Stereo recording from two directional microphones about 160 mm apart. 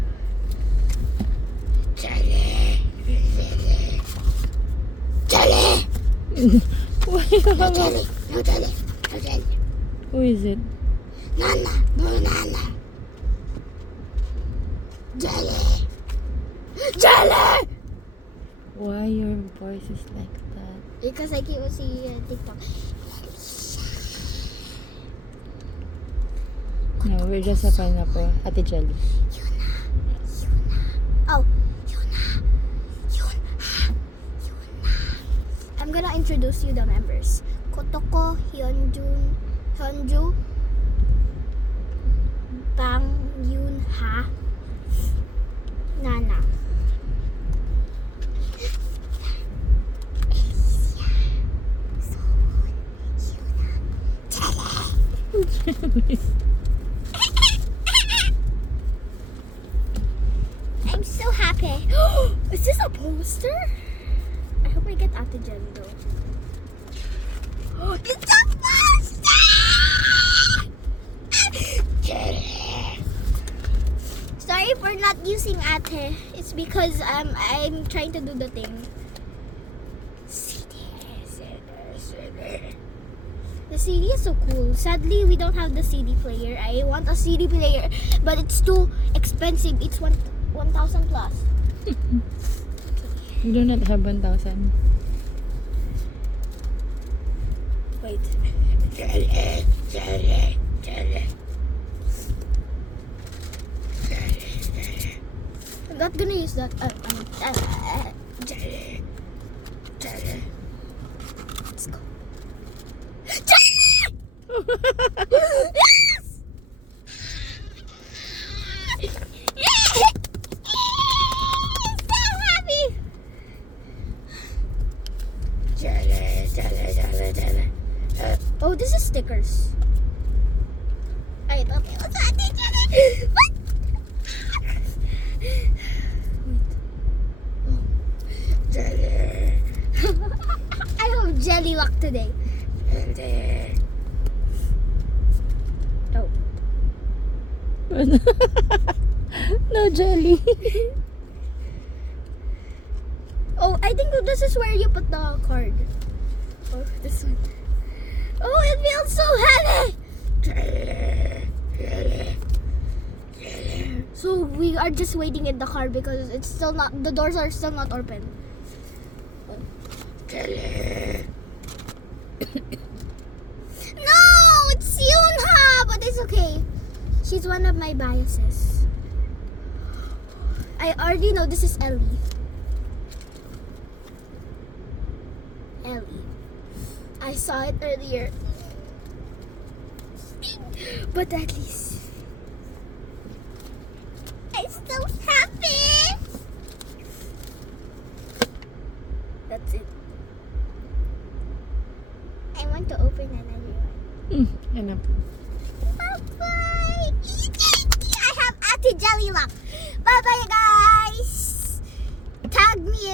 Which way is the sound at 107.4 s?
25° left (ahead or behind).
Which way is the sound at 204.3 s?
55° left (ahead or behind).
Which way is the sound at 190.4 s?
10° left (ahead or behind).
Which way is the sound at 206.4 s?
90° left.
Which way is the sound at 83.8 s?
10° left (ahead or behind).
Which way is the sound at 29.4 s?
20° left (ahead or behind).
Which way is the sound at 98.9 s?
15° left (ahead or behind).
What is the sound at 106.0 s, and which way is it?
Speech, 20° left (ahead or behind).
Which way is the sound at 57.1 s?
10° left (ahead or behind).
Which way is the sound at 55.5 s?
50° left (ahead or behind).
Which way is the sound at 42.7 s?
15° left (ahead or behind).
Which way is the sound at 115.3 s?
25° left (ahead or behind).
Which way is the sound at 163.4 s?
10° left (ahead or behind).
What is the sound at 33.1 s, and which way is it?
Beatboxing, 15° left (ahead or behind).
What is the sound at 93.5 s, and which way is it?
Speech, 45° left (ahead or behind).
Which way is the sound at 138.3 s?
20° left (ahead or behind).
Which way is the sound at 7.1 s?
45° left (ahead or behind).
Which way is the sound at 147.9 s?
35° left (ahead or behind).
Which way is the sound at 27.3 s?
50° left (ahead or behind).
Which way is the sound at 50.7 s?
15° left (ahead or behind).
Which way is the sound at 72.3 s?
10° left (ahead or behind).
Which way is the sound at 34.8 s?
15° left (ahead or behind).